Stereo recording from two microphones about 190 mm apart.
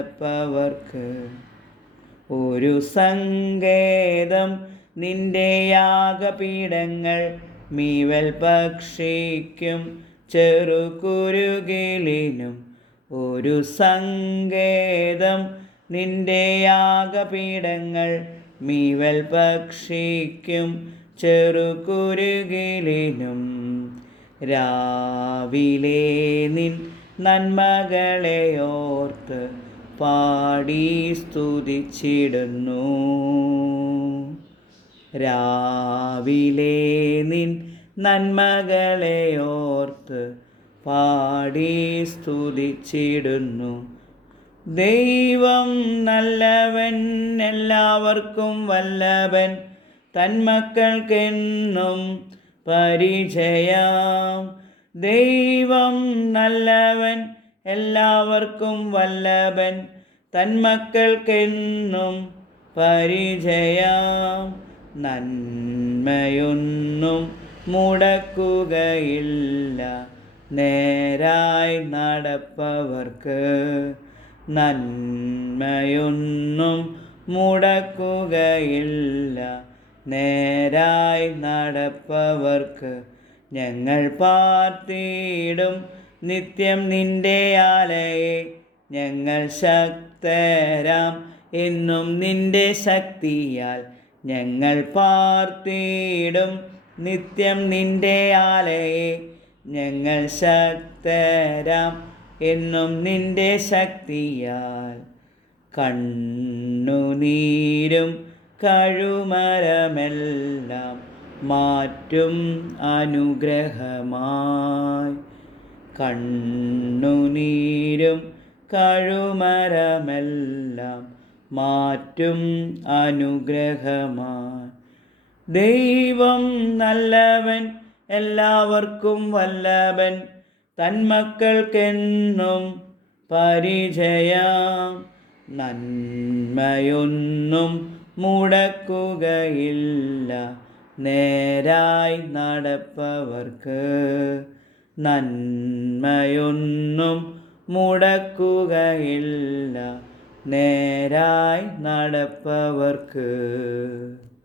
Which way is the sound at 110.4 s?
30° left (ahead or behind).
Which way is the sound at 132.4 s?
30° left (ahead or behind).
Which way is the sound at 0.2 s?
30° left (ahead or behind).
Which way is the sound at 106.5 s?
25° left (ahead or behind).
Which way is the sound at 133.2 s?
30° left (ahead or behind).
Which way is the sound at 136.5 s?
30° left (ahead or behind).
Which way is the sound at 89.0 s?
35° left (ahead or behind).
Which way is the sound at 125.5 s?
30° left (ahead or behind).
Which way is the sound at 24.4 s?
35° left (ahead or behind).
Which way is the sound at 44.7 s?
30° left (ahead or behind).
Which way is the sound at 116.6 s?
25° left (ahead or behind).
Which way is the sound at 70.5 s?
30° left (ahead or behind).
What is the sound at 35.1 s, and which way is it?
Mantra, 30° left (ahead or behind).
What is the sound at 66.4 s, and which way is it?
Mantra, 25° left (ahead or behind).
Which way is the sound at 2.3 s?
30° left (ahead or behind).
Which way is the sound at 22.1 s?
30° left (ahead or behind).